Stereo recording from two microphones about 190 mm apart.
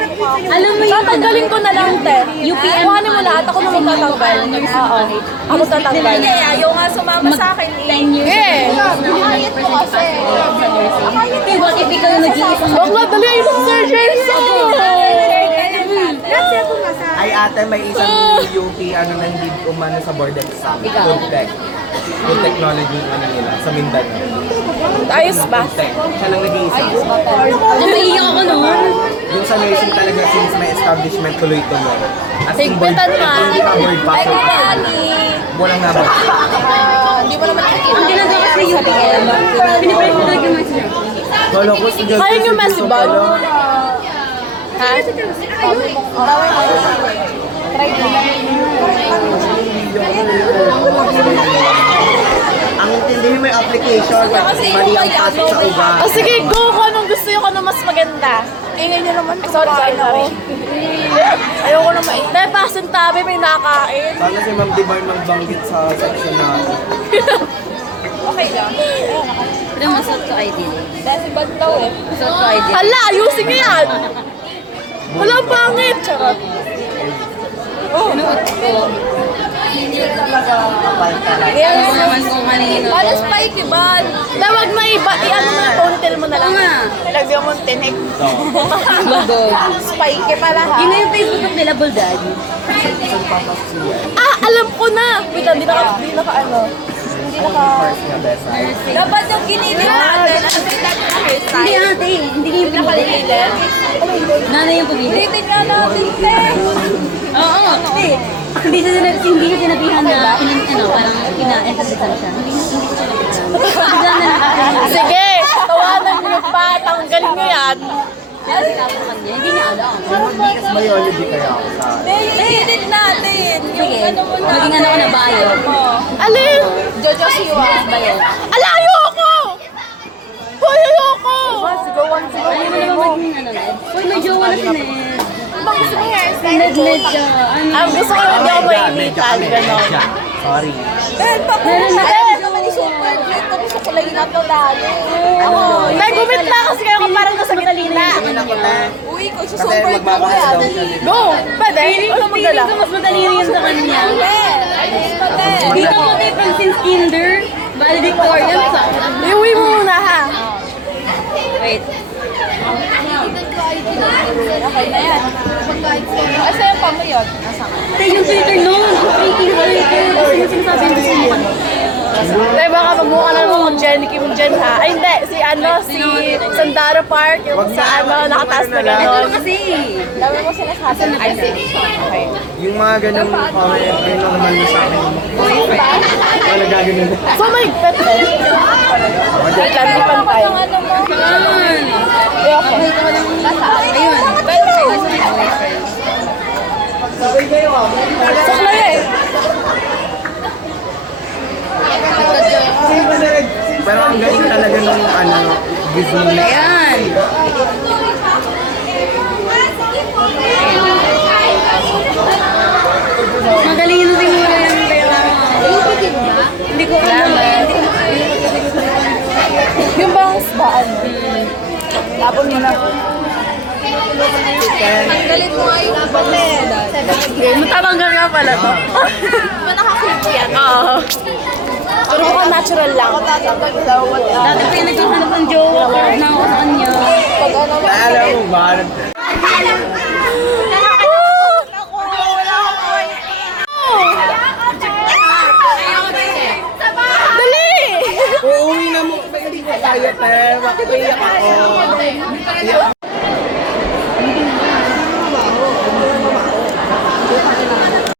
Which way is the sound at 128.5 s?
5° left (ahead or behind).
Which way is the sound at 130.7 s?
Centre (ahead or behind).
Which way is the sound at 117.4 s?
5° left (ahead or behind).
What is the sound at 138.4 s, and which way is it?
Speech, 5° left (ahead or behind).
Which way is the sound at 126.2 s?
5° left (ahead or behind).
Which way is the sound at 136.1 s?
Centre (ahead or behind).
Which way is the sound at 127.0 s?
15° left (ahead or behind).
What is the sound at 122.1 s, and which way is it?
Speech, 15° left (ahead or behind).